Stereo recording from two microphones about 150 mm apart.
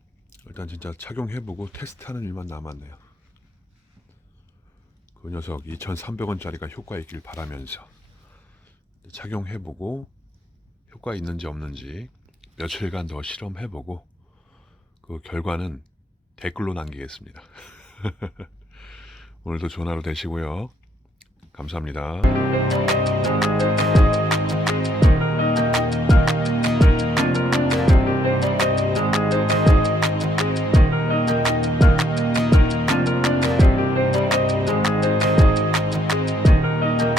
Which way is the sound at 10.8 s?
10° left (ahead or behind).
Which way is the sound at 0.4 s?
15° left (ahead or behind).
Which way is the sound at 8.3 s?
10° left (ahead or behind).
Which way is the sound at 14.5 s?
5° left (ahead or behind).